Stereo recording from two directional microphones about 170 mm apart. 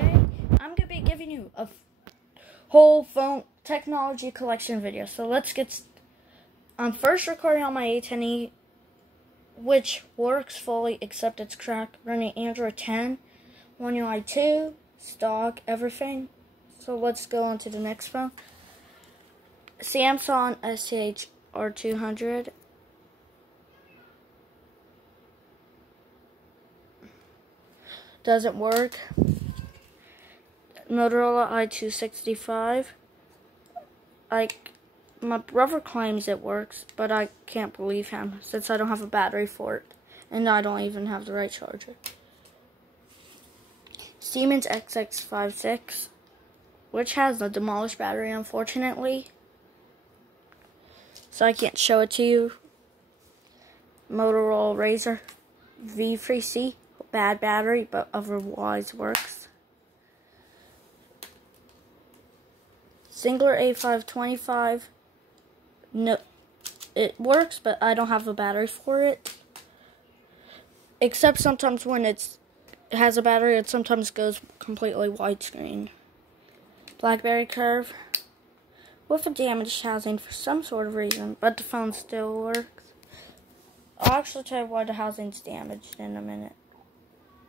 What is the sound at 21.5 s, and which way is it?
Speech, 5° right (ahead or behind).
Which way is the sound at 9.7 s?
5° right (ahead or behind).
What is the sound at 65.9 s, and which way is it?
Speech, 25° right (ahead or behind).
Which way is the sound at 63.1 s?
25° right (ahead or behind).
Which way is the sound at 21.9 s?
Centre (ahead or behind).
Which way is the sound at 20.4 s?
25° right (ahead or behind).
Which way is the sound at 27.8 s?
20° right (ahead or behind).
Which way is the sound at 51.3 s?
50° right (ahead or behind).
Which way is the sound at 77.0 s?
25° right (ahead or behind).